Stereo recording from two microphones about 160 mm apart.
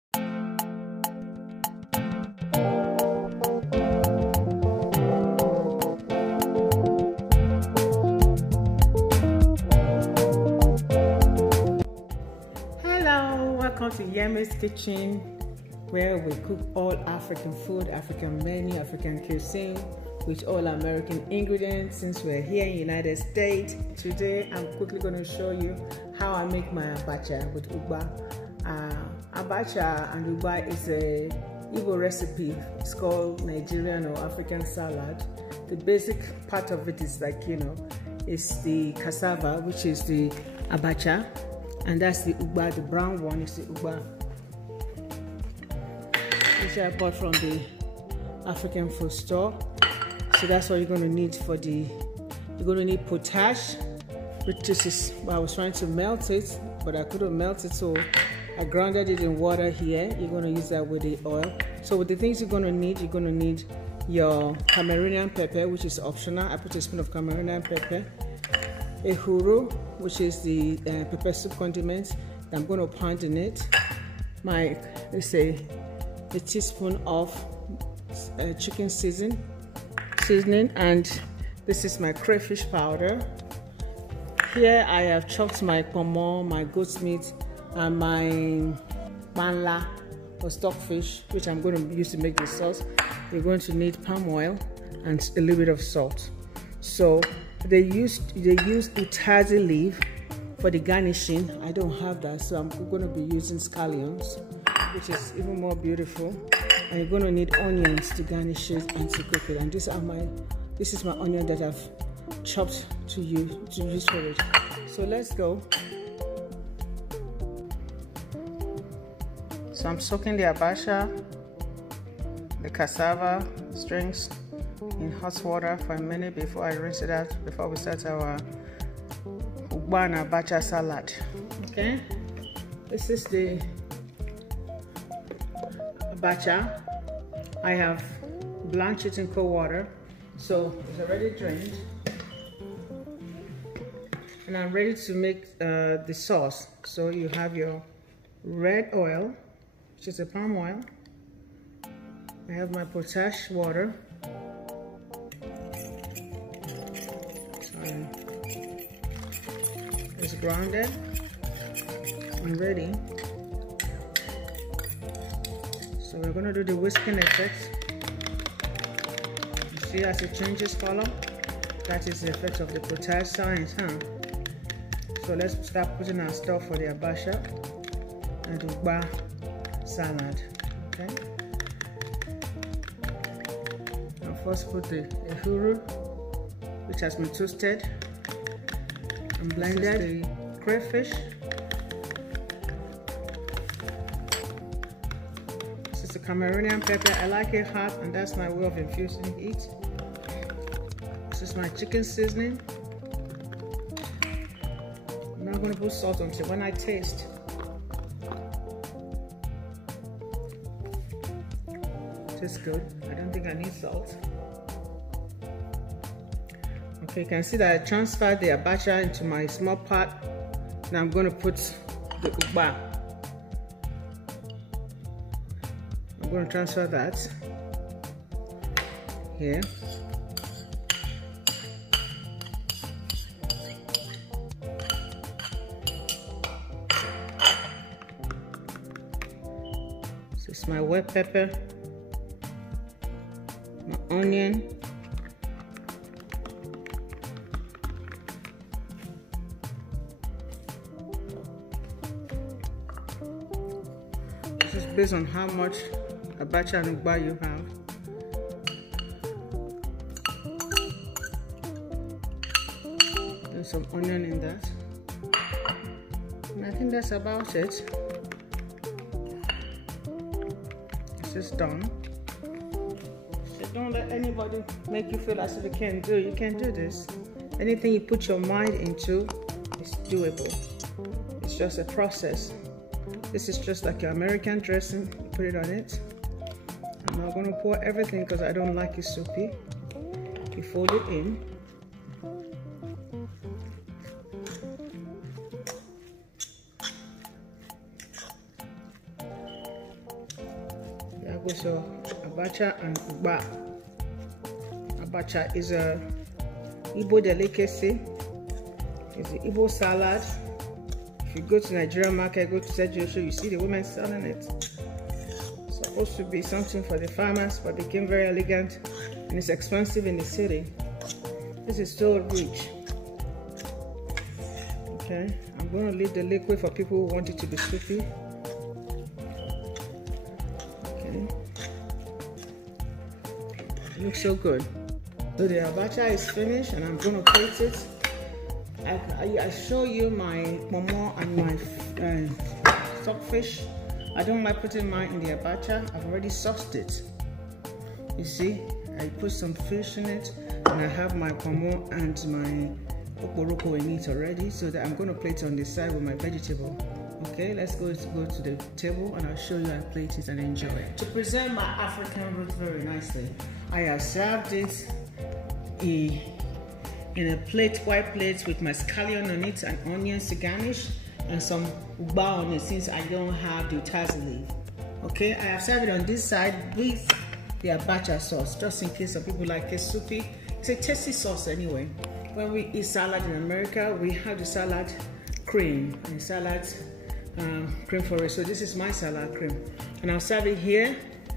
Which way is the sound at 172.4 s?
90° right.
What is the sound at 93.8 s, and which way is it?
Cutlery, 70° right (ahead or behind).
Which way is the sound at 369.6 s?
65° left (ahead or behind).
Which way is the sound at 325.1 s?
90° right.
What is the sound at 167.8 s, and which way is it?
Music, 30° right (ahead or behind).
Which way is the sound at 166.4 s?
90° right.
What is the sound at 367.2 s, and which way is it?
Speech, 60° left (ahead or behind).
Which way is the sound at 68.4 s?
20° right (ahead or behind).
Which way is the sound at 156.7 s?
35° right (ahead or behind).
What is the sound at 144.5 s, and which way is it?
Speech, 90° right.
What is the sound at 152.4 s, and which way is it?
Speech, 90° right.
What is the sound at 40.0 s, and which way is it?
Speech, 90° left.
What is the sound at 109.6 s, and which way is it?
Speech, 40° right (ahead or behind).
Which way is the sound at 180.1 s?
20° right (ahead or behind).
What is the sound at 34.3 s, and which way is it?
Speech, 30° left (ahead or behind).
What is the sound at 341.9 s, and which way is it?
Speech, 90° right.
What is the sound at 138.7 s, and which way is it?
Speech, 70° right (ahead or behind).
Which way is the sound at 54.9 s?
45° right (ahead or behind).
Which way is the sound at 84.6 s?
50° right (ahead or behind).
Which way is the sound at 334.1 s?
90° right.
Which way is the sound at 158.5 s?
35° right (ahead or behind).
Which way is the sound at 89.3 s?
25° right (ahead or behind).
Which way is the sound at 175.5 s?
90° right.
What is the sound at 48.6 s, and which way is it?
Speech, 40° right (ahead or behind).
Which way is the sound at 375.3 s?
90° left.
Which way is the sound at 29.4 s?
20° left (ahead or behind).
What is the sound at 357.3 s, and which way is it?
Speech, 90° right.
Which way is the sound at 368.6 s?
50° left (ahead or behind).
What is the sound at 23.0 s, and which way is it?
Speech, 50° left (ahead or behind).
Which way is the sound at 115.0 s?
50° right (ahead or behind).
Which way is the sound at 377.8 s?
90° left.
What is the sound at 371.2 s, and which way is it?
Speech, 40° left (ahead or behind).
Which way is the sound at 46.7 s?
50° right (ahead or behind).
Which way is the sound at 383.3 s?
50° left (ahead or behind).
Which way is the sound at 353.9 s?
90° right.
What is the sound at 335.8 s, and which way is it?
Speech, 90° right.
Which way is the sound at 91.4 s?
50° right (ahead or behind).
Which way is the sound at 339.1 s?
90° right.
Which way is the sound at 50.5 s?
50° right (ahead or behind).